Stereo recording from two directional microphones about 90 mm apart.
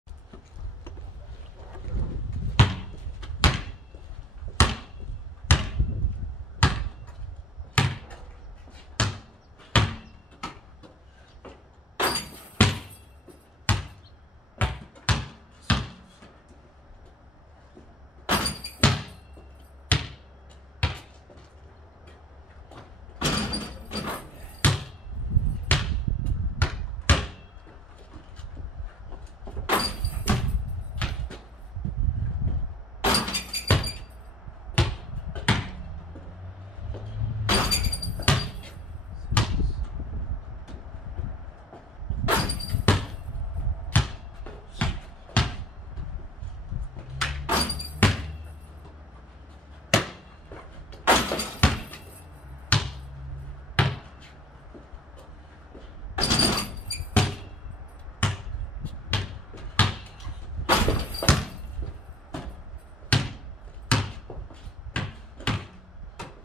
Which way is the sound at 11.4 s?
15° left (ahead or behind).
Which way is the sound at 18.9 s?
Centre (ahead or behind).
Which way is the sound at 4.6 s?
25° left (ahead or behind).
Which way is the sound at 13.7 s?
20° left (ahead or behind).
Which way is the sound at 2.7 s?
Centre (ahead or behind).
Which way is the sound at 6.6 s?
20° left (ahead or behind).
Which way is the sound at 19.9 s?
15° left (ahead or behind).